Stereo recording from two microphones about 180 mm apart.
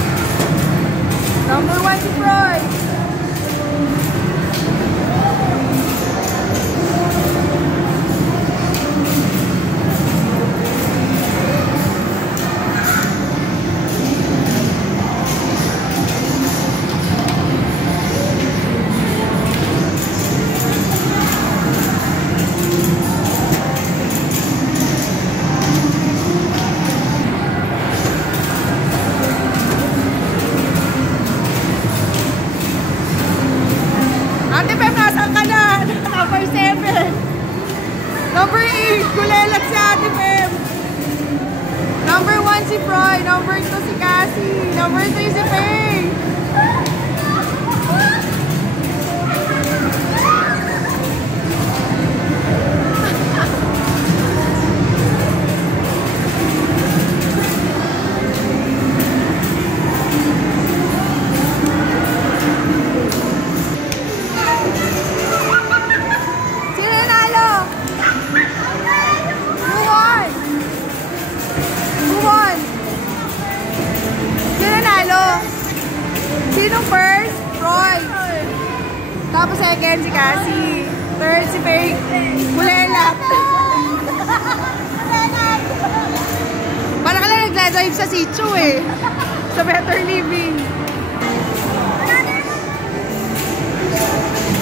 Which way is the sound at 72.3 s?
15° right (ahead or behind).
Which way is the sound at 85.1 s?
10° left (ahead or behind).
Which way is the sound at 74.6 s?
10° right (ahead or behind).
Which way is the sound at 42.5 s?
5° right (ahead or behind).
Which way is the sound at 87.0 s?
10° left (ahead or behind).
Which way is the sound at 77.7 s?
15° right (ahead or behind).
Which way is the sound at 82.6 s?
10° left (ahead or behind).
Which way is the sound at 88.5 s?
10° right (ahead or behind).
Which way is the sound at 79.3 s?
20° right (ahead or behind).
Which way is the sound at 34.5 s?
Centre (ahead or behind).